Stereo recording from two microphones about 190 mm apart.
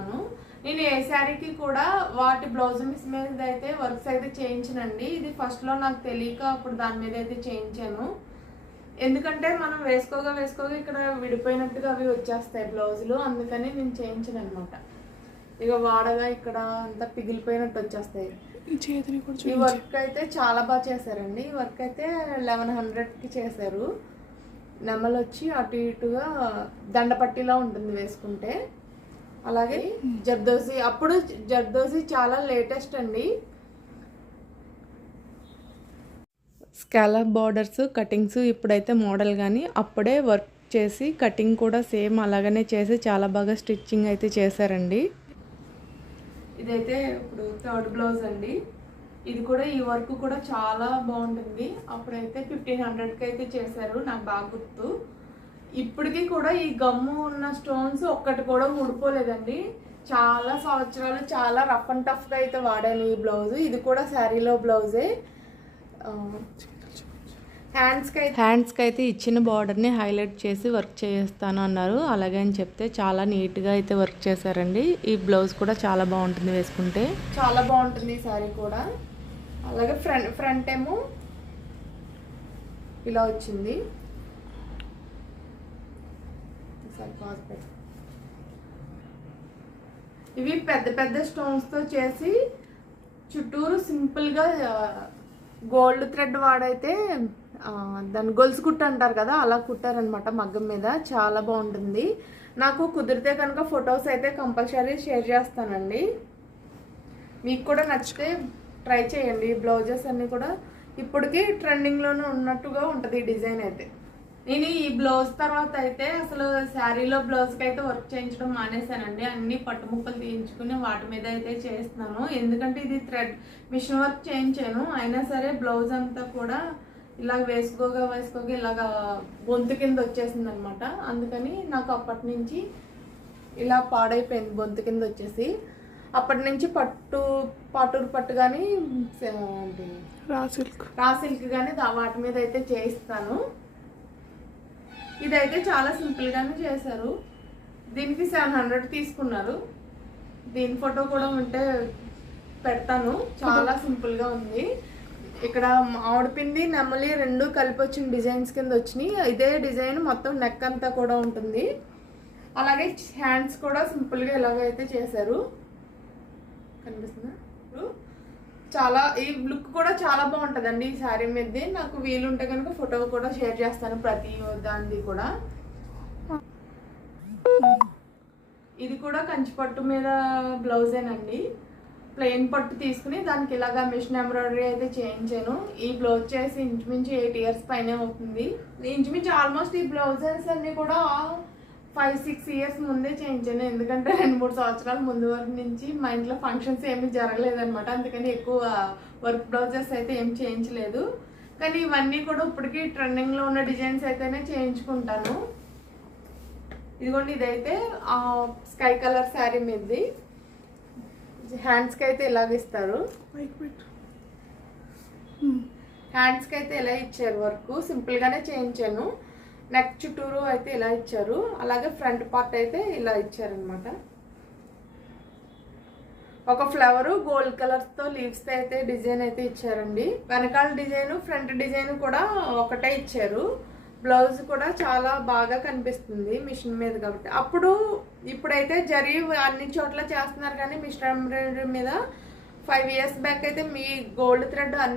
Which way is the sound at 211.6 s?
15° right (ahead or behind).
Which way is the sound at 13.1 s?
5° right (ahead or behind).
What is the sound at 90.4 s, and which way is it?
A woman's voice, centre (ahead or behind).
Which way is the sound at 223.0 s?
10° right (ahead or behind).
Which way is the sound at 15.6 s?
10° right (ahead or behind).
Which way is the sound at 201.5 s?
5° right (ahead or behind).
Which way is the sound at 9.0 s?
5° right (ahead or behind).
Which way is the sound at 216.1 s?
5° right (ahead or behind).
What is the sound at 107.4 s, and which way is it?
A woman's voice, 5° right (ahead or behind).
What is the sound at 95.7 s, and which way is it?
Speech, 10° right (ahead or behind).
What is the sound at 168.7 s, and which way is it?
A woman's voice, 5° right (ahead or behind).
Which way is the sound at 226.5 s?
10° right (ahead or behind).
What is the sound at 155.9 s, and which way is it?
A woman's voice, 10° right (ahead or behind).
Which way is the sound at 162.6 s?
5° right (ahead or behind).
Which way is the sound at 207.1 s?
5° right (ahead or behind).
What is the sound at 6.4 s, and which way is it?
A woman's voice, 5° right (ahead or behind).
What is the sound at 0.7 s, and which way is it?
A woman's voice, 5° right (ahead or behind).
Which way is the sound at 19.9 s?
15° right (ahead or behind).